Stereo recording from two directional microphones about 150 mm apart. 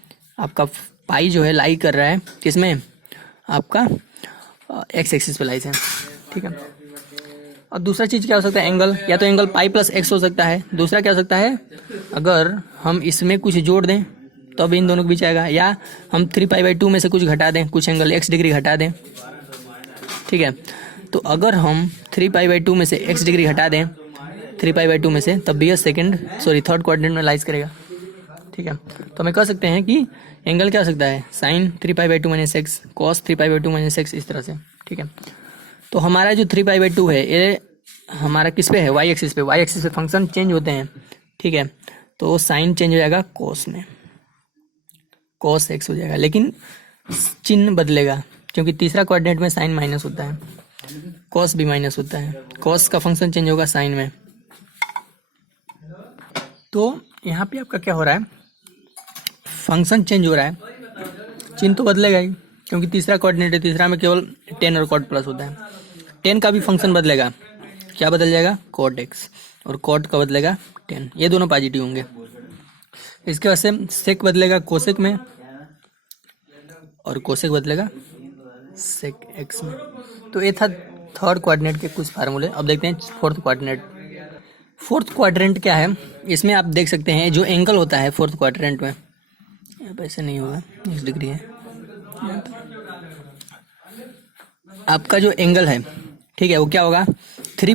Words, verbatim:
आपका पाई जो है लाई कर रहा है किसमें, आपका एक्स एक्सिस पे लाइज है, ठीक है। और दूसरा चीज़ क्या हो सकता है, एंगल, या तो एंगल पाई प्लस एक्स हो सकता है। दूसरा क्या हो सकता है, अगर हम इसमें कुछ जोड़ दें तो अब इन दोनों के बीच आएगा, या हम थ्री पाई बाई टू में से कुछ घटा दें, कुछ एंगल एक्स डिग्री घटा दें, ठीक है। तो अगर हम थ्री पाई बाई टू में से एक्स डिग्री हटा दें, थ्री पाई बाई टू में से, तब भी यह सेकंड सॉरी थर्ड क्वाड्रेंट में लाइज करेगा, ठीक है। तो हमें कह सकते हैं कि एंगल क्या हो सकता है, sine three pi by two minus x, cos three pi by two minus x, इस तरह से, ठीक है। तो हमारा जो थ्री पाई बाई टू है ये हमारा किस पे है, वाई एक्सिस पे। वाई एक्सिस पे फंक्शन चेंज होते हैं, ठीक है। तो साइन चेंज हो जाएगा कॉस में, कॉस एक्स हो जाएगा, लेकिन चिन्ह बदलेगा, क्योंकि तीसरा क्वाड्रेंट में साइन माइनस होता है, कॉस भी माइनस होता है, कॉस का फंक्शन चेंज होगा साइन में। तो यहाँ पे आपका क्या हो रहा है, फंक्शन चेंज हो रहा है, चिन्ह तो बदलेगा ही, क्योंकि तीसरा कोऑर्डिनेट है, तीसरा में केवल टेन और कॉट प्लस होता है। टेन का भी फंक्शन बदलेगा, क्या बदल जाएगा, कॉट एक्स, और कॉट का बदलेगा टेन, ये दोनों पॉजिटिव होंगे। इसके वजह से सेक बदलेगा कोसेक में, और कोसेक बदलेगा सेक एक्स में। तो ये था थर्ड क्वाड्रेंट के कुछ फार्मूले। अब देखते हैं फोर्थ क्वाड्रेंट। फोर्थ क्वाड्रेंट क्या है, इसमें आप देख सकते हैं जो एंगल होता है फोर्थ क्वाड्रेंट में, यहाँ पे ऐसे नहीं होगा, इस डिग्री है, आपका जो एंगल है, ठीक है, वो क्या होगा, थ्री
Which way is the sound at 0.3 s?
55° right (ahead or behind).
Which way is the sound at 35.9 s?
65° right (ahead or behind).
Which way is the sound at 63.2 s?
55° right (ahead or behind).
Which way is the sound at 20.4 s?
85° right.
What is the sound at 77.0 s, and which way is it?
Speech, 55° right (ahead or behind).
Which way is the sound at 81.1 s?
25° right (ahead or behind).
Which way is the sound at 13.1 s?
60° right (ahead or behind).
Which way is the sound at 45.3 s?
55° right (ahead or behind).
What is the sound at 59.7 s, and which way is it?
Speech, 50° right (ahead or behind).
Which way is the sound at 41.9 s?
65° right (ahead or behind).